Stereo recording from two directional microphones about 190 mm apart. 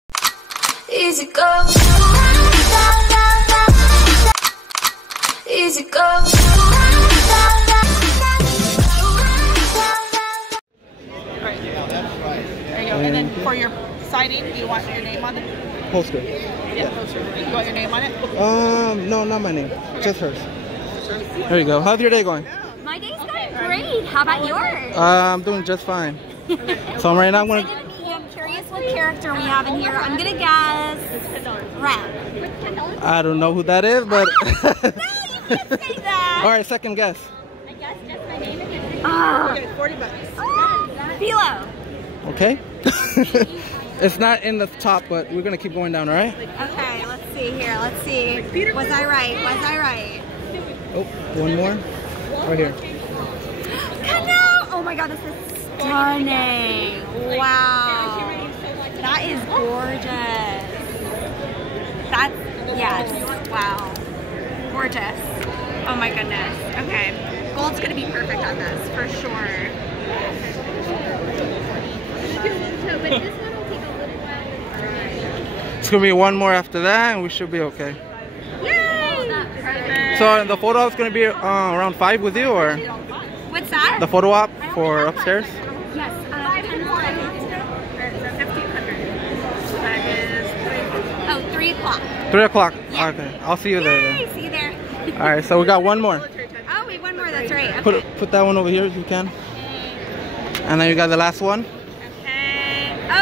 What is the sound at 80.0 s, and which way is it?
Speech, centre (ahead or behind).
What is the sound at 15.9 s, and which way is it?
Speech, 40° left (ahead or behind).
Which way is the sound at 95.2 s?
15° left (ahead or behind).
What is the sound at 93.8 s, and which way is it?
Speech, 10° right (ahead or behind).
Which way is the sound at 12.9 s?
30° left (ahead or behind).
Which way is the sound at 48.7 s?
35° left (ahead or behind).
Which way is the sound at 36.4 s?
40° left (ahead or behind).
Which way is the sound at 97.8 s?
45° left (ahead or behind).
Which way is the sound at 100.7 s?
15° left (ahead or behind).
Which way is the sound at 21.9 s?
40° left (ahead or behind).